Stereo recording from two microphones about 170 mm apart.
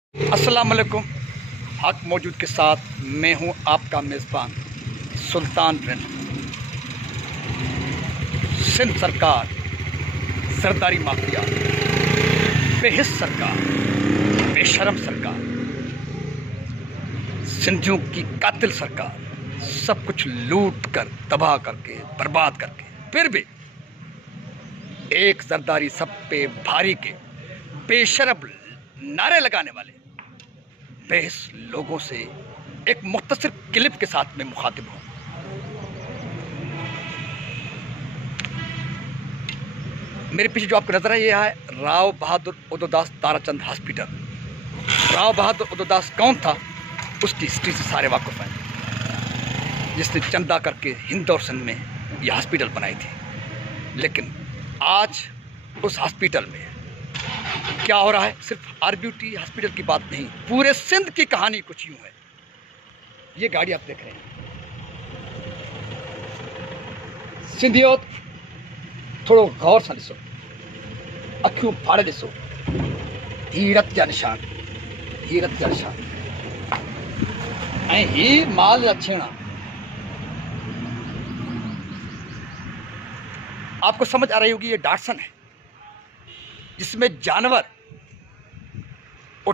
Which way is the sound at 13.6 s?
10° left (ahead or behind).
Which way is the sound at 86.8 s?
15° right (ahead or behind).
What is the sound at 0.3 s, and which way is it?
A man's voice, 10° right (ahead or behind).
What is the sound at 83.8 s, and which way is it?
A man's voice, 15° right (ahead or behind).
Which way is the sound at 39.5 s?
60° left (ahead or behind).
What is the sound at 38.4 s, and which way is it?
Music, 10° right (ahead or behind).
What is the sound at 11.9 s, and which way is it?
Vehicle, 10° left (ahead or behind).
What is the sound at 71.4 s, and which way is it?
Speech, 30° right (ahead or behind).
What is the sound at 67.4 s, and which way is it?
Speech, 30° right (ahead or behind).